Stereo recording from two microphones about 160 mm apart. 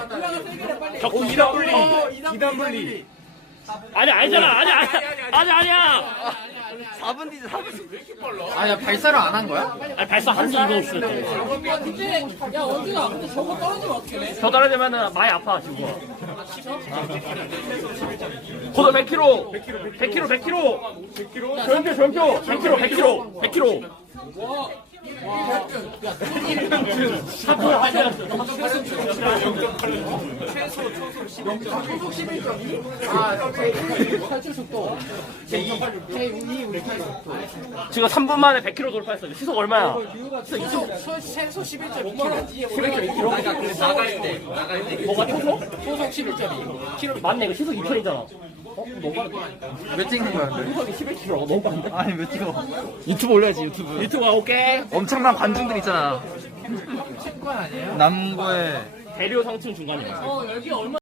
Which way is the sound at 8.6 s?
25° right (ahead or behind).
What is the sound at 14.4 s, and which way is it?
Speech, 25° left (ahead or behind).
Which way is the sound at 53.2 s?
60° right (ahead or behind).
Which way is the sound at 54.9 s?
20° right (ahead or behind).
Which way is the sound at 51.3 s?
40° right (ahead or behind).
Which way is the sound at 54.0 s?
80° right.